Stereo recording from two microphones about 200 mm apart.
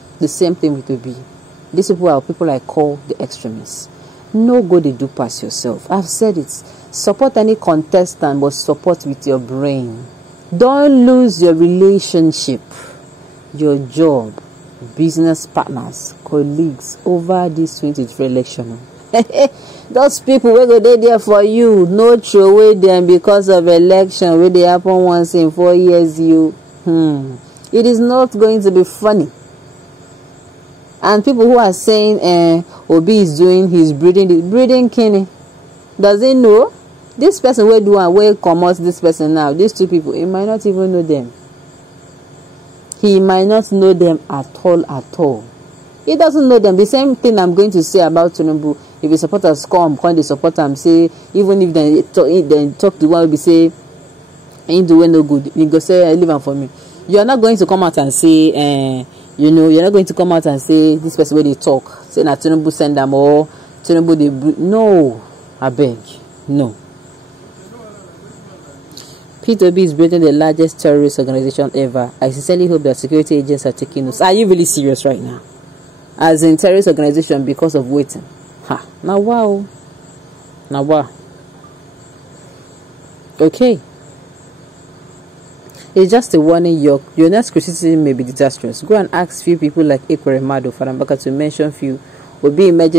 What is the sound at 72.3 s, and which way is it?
A woman's voice, 15° right (ahead or behind).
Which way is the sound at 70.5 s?
Centre (ahead or behind).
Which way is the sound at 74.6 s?
30° right (ahead or behind).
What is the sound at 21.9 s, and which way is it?
A woman's voice, 15° right (ahead or behind).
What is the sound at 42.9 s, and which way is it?
A woman's voice, 15° right (ahead or behind).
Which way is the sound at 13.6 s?
15° right (ahead or behind).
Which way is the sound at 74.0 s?
15° right (ahead or behind).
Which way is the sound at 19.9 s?
15° right (ahead or behind).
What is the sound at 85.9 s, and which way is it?
A woman's voice, 15° right (ahead or behind).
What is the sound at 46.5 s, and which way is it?
A woman's voice, 15° right (ahead or behind).